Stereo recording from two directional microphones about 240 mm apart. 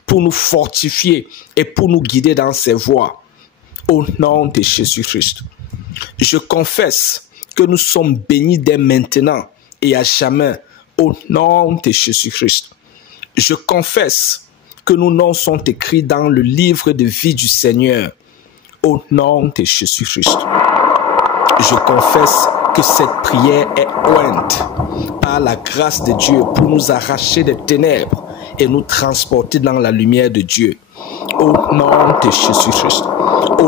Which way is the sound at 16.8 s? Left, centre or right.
Left.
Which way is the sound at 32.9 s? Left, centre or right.
Centre.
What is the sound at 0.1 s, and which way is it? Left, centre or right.
Speech, left.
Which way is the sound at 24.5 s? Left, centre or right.
Left.